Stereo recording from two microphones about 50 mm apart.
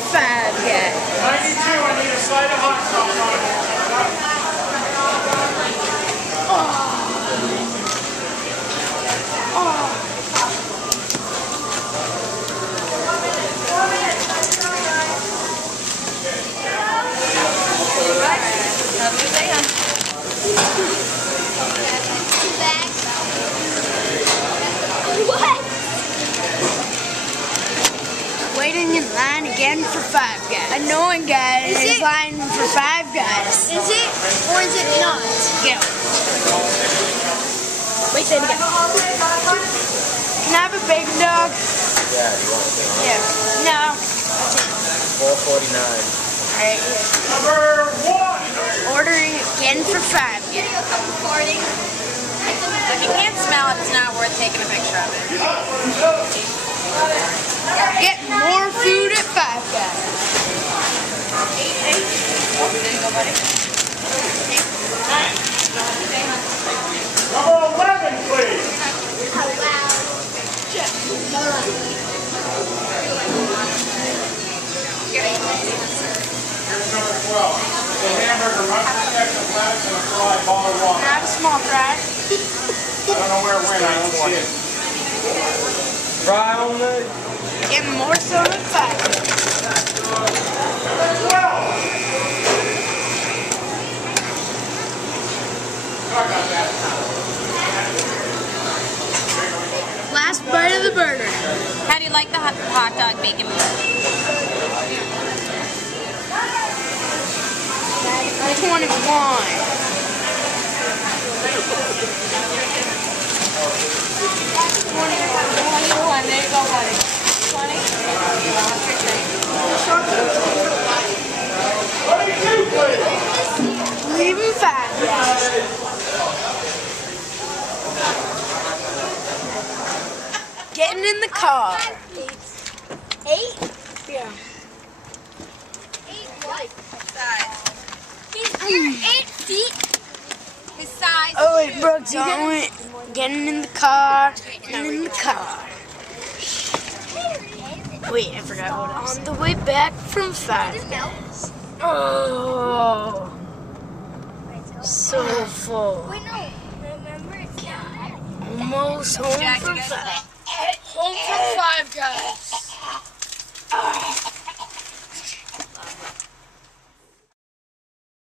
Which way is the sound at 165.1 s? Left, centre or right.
Centre.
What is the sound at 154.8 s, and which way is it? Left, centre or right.
A child's voice, centre.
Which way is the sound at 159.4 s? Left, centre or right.
Left.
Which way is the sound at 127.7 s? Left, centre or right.
Centre.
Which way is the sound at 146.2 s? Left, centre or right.
Centre.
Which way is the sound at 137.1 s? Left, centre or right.
Right.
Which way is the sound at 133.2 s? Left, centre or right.
Right.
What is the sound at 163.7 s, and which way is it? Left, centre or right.
Chicken, centre.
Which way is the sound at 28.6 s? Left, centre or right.
Centre.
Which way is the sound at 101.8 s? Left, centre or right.
Left.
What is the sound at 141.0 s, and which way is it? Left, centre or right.
A woman's voice, left.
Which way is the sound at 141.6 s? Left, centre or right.
Left.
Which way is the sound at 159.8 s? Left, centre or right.
Centre.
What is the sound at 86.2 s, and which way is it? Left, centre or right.
Speech, left.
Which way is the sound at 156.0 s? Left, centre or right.
Right.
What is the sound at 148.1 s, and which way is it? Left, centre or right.
A child's voice, centre.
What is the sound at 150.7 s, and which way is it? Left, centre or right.
A woman's voice, centre.